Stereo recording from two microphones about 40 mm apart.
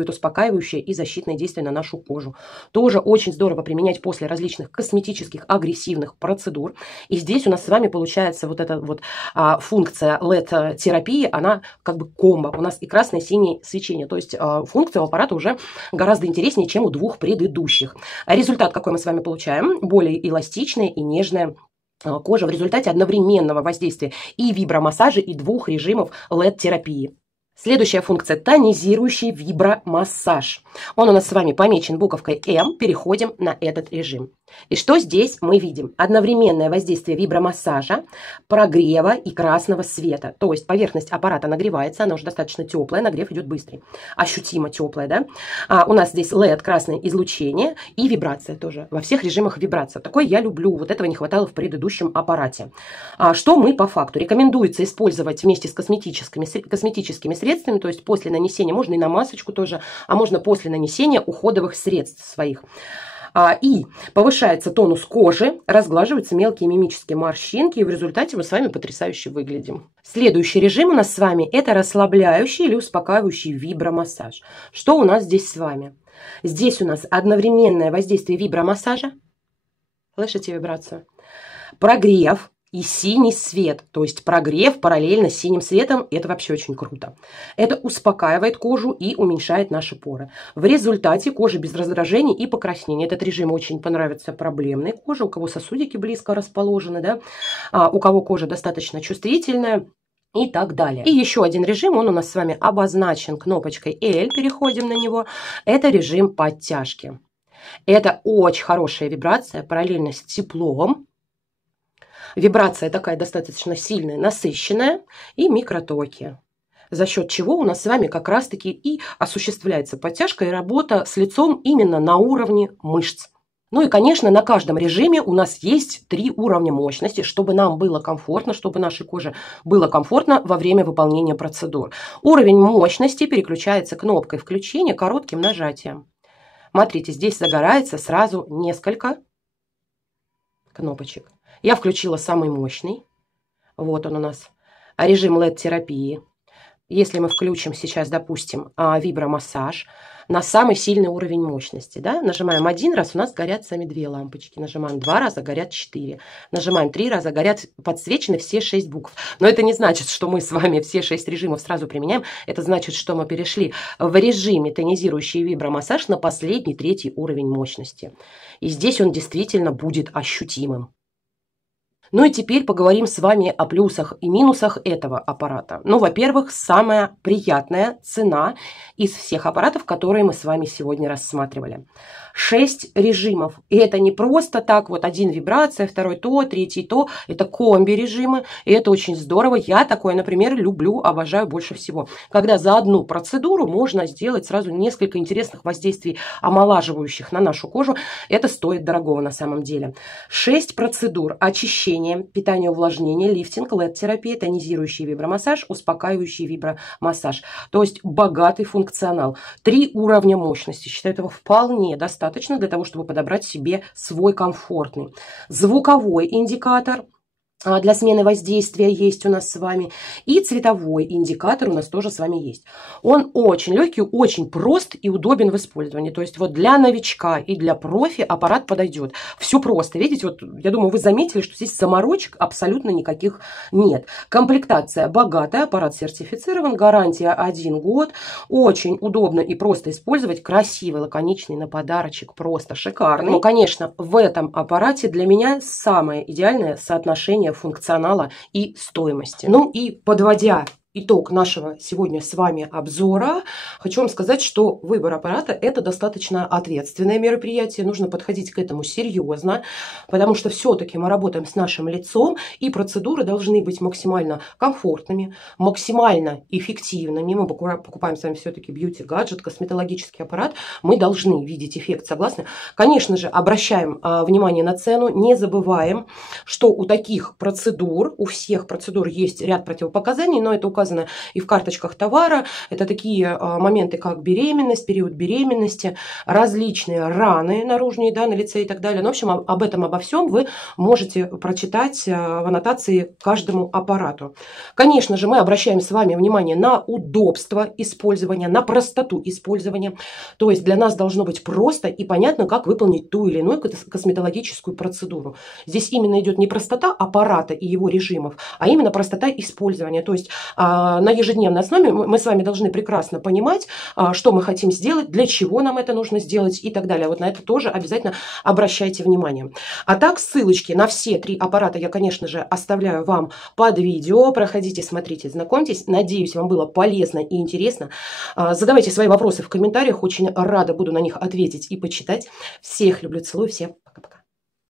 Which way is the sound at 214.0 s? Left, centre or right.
Right.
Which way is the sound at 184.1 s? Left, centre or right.
Right.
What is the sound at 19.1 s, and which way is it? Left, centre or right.
Speech, right.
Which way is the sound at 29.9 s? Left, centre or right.
Right.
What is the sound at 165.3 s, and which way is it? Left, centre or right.
Speech, centre.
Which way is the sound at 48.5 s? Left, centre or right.
Left.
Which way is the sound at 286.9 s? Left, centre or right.
Right.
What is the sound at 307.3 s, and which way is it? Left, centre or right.
Speech, centre.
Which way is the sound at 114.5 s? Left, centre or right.
Centre.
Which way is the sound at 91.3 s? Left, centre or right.
Right.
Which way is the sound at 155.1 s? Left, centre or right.
Centre.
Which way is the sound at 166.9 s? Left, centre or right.
Centre.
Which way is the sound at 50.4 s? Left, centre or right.
Right.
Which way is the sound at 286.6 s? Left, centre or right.
Right.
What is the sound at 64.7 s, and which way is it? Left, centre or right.
Speech, right.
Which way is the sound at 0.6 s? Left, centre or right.
Right.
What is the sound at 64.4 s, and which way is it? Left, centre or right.
Speech, right.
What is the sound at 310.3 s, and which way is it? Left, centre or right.
Speech, centre.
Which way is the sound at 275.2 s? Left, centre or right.
Right.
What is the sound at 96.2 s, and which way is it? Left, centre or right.
Speech, right.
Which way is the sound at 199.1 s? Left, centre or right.
Right.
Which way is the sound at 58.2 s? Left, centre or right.
Centre.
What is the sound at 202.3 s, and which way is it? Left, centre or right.
Speech, right.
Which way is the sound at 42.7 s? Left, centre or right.
Right.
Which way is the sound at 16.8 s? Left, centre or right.
Right.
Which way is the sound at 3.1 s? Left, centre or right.
Left.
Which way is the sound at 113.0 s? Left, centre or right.
Left.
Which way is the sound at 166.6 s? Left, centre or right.
Right.